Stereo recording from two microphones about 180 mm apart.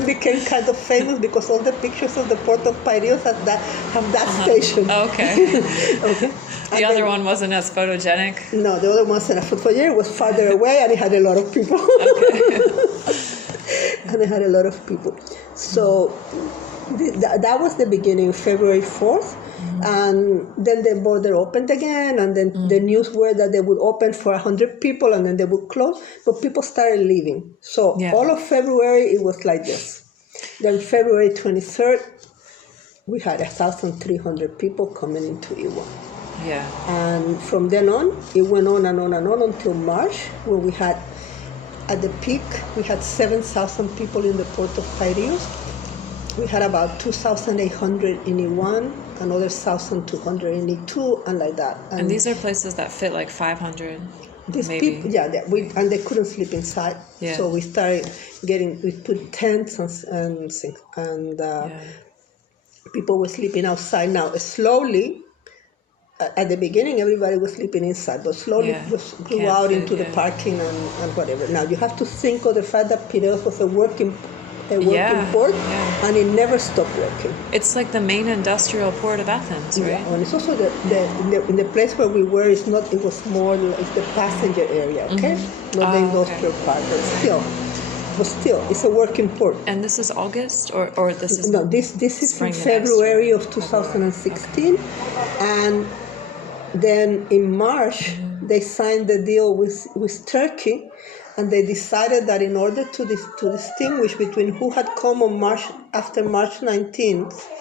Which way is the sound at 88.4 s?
40° left (ahead or behind).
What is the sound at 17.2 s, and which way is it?
Speech, 40° left (ahead or behind).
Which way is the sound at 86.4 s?
35° left (ahead or behind).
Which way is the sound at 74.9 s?
45° right (ahead or behind).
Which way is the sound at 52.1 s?
40° right (ahead or behind).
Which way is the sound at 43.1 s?
45° left (ahead or behind).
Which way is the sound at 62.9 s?
45° left (ahead or behind).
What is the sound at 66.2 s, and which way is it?
Speech, 45° left (ahead or behind).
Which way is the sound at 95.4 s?
40° left (ahead or behind).